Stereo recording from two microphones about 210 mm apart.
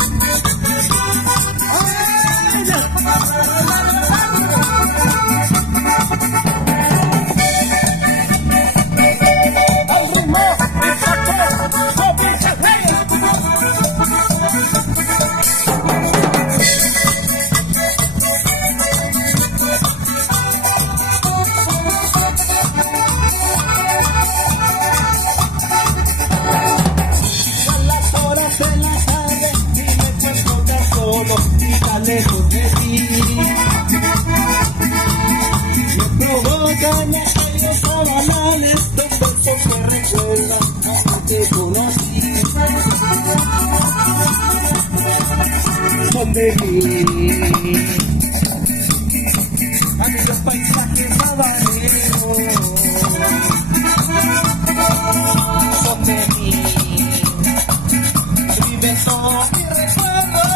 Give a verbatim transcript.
Lejos de ti me provocan aquellos abanales de besos que recuerdan cuando te conocí. Son de mí aquellos paisajes habaneros, son de mí, viven todo mi recuerdo.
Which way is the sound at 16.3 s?
45° right (ahead or behind).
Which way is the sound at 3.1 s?
60° left (ahead or behind).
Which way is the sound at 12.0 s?
35° left (ahead or behind).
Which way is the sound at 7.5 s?
55° left (ahead or behind).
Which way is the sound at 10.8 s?
10° left (ahead or behind).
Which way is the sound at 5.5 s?
50° left (ahead or behind).